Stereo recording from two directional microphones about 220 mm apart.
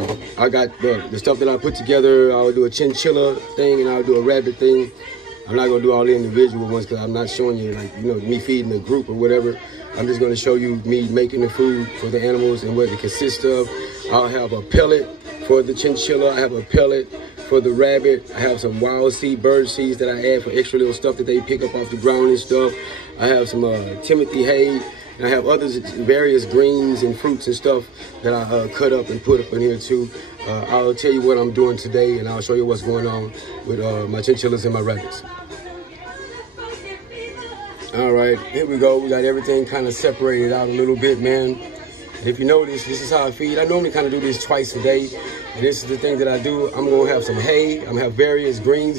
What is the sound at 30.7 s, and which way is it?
Speech, 20° right (ahead or behind).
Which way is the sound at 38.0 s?
55° right (ahead or behind).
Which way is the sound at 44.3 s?
15° right (ahead or behind).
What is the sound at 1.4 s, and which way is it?
Speech, 20° right (ahead or behind).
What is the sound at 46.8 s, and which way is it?
A man's voice, 15° right (ahead or behind).